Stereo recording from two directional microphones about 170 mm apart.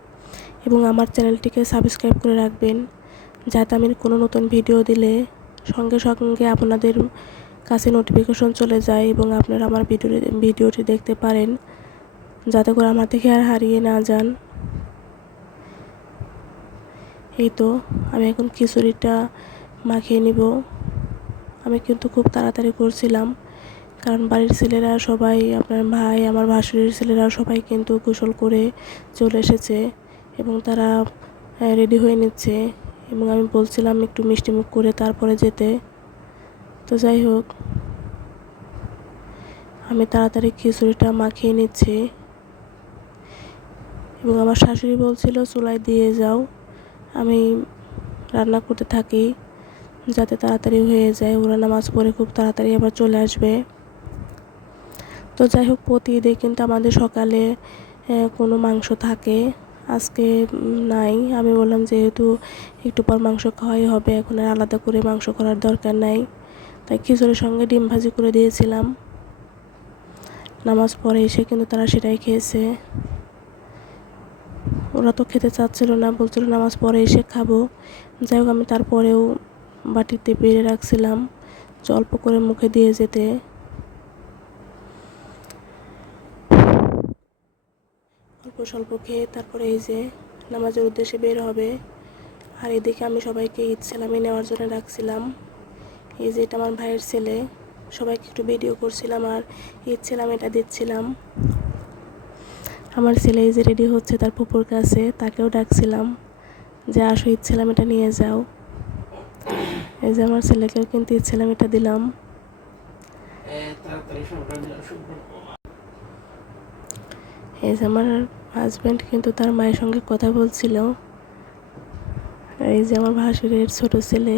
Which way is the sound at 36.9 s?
60° left (ahead or behind).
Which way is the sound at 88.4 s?
65° left (ahead or behind).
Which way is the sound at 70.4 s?
60° left (ahead or behind).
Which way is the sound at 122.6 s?
60° left (ahead or behind).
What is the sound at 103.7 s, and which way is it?
Speech, 60° left (ahead or behind).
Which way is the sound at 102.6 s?
60° left (ahead or behind).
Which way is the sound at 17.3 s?
60° left (ahead or behind).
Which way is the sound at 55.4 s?
60° left (ahead or behind).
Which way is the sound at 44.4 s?
65° left (ahead or behind).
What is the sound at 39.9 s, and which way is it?
A woman's voice, 65° left (ahead or behind).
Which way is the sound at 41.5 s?
65° left (ahead or behind).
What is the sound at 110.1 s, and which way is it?
Speech, 60° left (ahead or behind).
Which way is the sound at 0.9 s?
65° left (ahead or behind).